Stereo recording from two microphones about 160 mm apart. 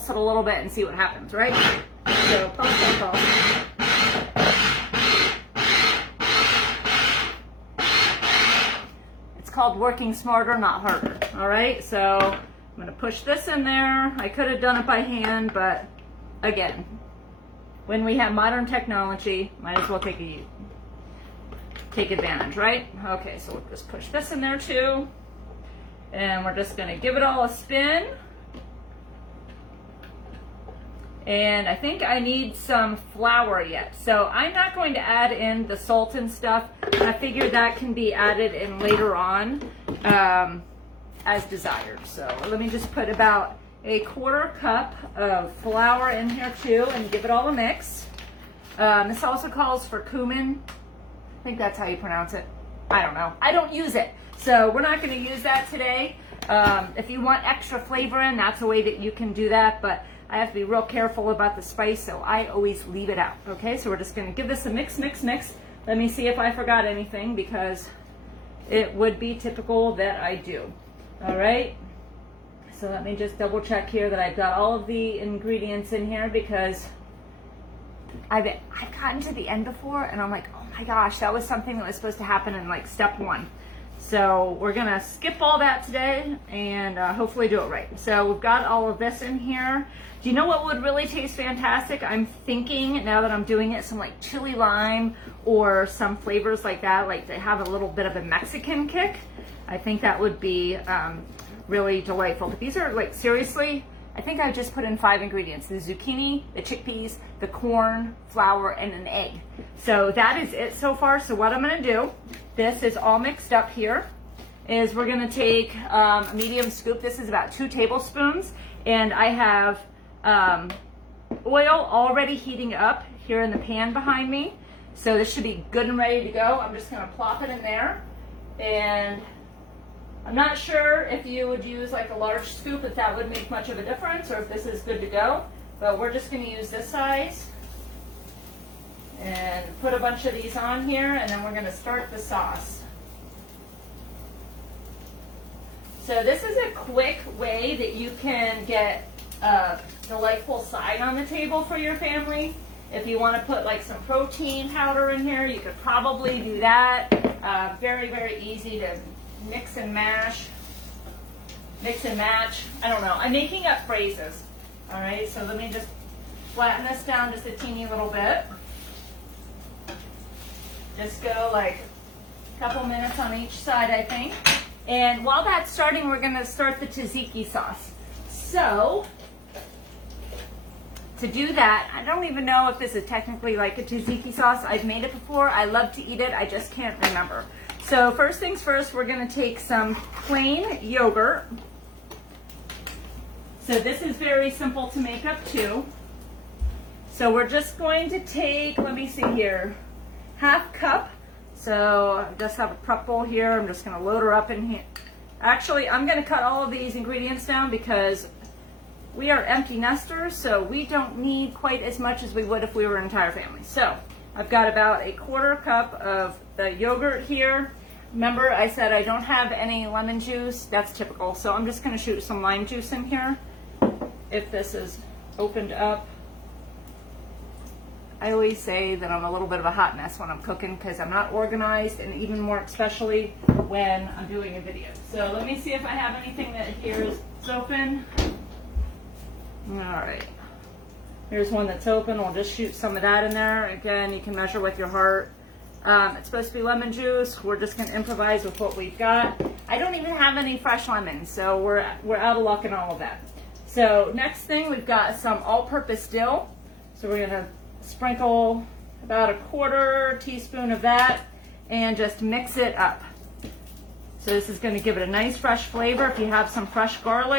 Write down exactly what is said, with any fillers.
it a little bit and see what happens, right? So pulse, pulse, pulse. It's called working smarter, not harder. All right, so I'm gonna push this in there. I could have done it by hand, but again, when we have modern technology, might as well take a take advantage, right? Okay, so we'll just push this in there too. And we're just gonna give it all a spin. And I think I need some flour yet. So I'm not going to add in the salt and stuff. I figure that can be added in later on um, as desired. So let me just put about a quarter cup of flour in here too and give it all a mix. Um, this also calls for cumin. I think that's how you pronounce it. I don't know. I don't use it. So we're not going to use that today. Um, if you want extra flavor in, that's a way that you can do that. But I have to be real careful about the spice, so I always leave it out. Okay, so we're just going to give this a mix, mix, mix. Let me see if I forgot anything, because it would be typical that I do. All right, so let me just double check here that I've got all of the ingredients in here, because I've, I've gotten to the end before and I'm like, oh my gosh, that was something that was supposed to happen in like step one. So we're gonna skip all that today and uh, hopefully do it right. So we've got all of this in here. Do you know what would really taste fantastic? I'm thinking, now that I'm doing it, some like chili lime or some flavors like that, like to have a little bit of a Mexican kick. I think that would be um, really delightful. But these are like, seriously, I think I just put in five ingredients: the zucchini, the chickpeas, the corn, flour, and an egg. So that is it so far. So what I'm gonna do, this is all mixed up here, is we're gonna take um, a medium scoop. This is about two tablespoons, and I have um, oil already heating up here in the pan behind me. So this should be good and ready to go. I'm just gonna plop it in there, and I'm not sure if you would use like a large scoop, if that would make much of a difference, or if this is good to go, but we're just gonna use this size and put a bunch of these on here, and then we're gonna start the sauce. So this is a quick way that you can get a delightful side on the table for your family. If you want to put like some protein powder in here, you could probably do that. Uh, very, very easy to mix and mash, mix and match. I don't know. I'm making up phrases. All right, so let me just flatten this down just a teeny little bit. Just go like a couple minutes on each side, I think. And while that's starting, we're going to start the tzatziki sauce. So to do that, I don't even know if this is technically like a tzatziki sauce. I've made it before. I love to eat it. I just can't remember. So first things first, we're going to take some plain yogurt. So this is very simple to make up too. So we're just going to take, let me see here, half cup. So I just have a prep bowl here. I'm just going to load her up in here. Actually, I'm going to cut all of these ingredients down because we are empty nesters, so we don't need quite as much as we would if we were an entire family. So I've got about a quarter cup of the yogurt here. Remember, I said I don't have any lemon juice. That's typical. So I'm just going to shoot some lime juice in here. If this is opened up. I always say that I'm a little bit of a hot mess when I'm cooking because I'm not organized, and even more especially when I'm doing a video. So let me see if I have anything that here is open. All right. Here's one that's open. We'll just shoot some of that in there. Again, you can measure with your heart. Um, it's supposed to be lemon juice. We're just going to improvise with what we've got. I don't even have any fresh lemons, so we're, we're out of luck in all of that. So next thing, we've got some all-purpose dill. So we're going to sprinkle about a quarter teaspoon of that and just mix it up. So this is going to give it a nice fresh flavor. If you have some fresh garlic,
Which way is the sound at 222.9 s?
20° left (ahead or behind).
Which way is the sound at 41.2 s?
20° left (ahead or behind).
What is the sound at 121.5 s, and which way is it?
Speech, 10° left (ahead or behind).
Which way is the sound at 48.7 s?
20° left (ahead or behind).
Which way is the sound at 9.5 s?
20° left (ahead or behind).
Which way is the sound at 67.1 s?
15° left (ahead or behind).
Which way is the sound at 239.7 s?
20° left (ahead or behind).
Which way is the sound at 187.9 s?
20° left (ahead or behind).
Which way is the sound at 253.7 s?
15° left (ahead or behind).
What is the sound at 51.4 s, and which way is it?
A woman's voice, 20° left (ahead or behind).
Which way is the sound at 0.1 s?
20° left (ahead or behind).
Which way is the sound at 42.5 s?
20° left (ahead or behind).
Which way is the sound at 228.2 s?
15° left (ahead or behind).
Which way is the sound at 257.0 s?
15° left (ahead or behind).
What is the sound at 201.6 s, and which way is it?
A woman's voice, 20° left (ahead or behind).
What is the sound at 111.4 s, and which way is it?
Speech, 10° left (ahead or behind).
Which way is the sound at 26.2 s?
15° left (ahead or behind).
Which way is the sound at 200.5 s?
15° left (ahead or behind).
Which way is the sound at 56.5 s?
15° left (ahead or behind).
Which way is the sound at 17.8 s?
15° left (ahead or behind).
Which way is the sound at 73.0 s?
15° left (ahead or behind).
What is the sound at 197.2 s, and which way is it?
A woman's voice, 15° left (ahead or behind).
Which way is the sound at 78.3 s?
15° left (ahead or behind).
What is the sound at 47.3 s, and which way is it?
A woman's voice, 15° left (ahead or behind).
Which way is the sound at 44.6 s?
15° left (ahead or behind).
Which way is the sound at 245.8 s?
20° left (ahead or behind).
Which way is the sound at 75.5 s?
15° left (ahead or behind).